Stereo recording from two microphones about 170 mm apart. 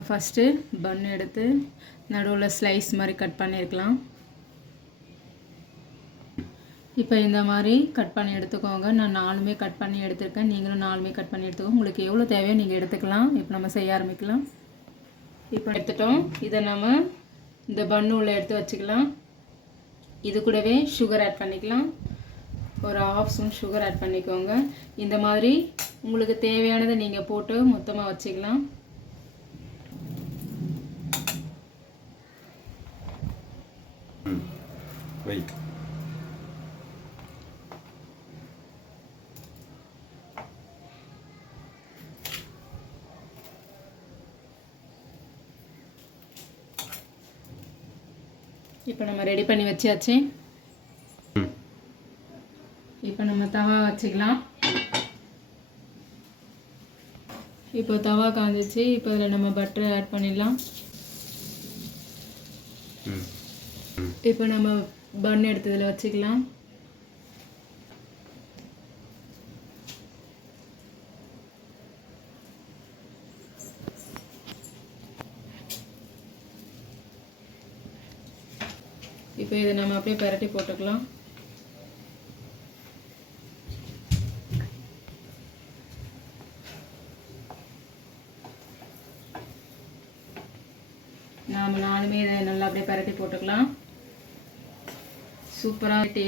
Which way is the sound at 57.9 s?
35° left (ahead or behind).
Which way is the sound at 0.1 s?
90° left.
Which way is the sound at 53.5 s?
90° left.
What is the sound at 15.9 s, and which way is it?
Speech, 40° left (ahead or behind).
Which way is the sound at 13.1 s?
90° left.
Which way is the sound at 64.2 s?
50° left (ahead or behind).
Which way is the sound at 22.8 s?
45° left (ahead or behind).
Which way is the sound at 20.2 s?
40° left (ahead or behind).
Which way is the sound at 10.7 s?
90° left.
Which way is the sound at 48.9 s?
50° left (ahead or behind).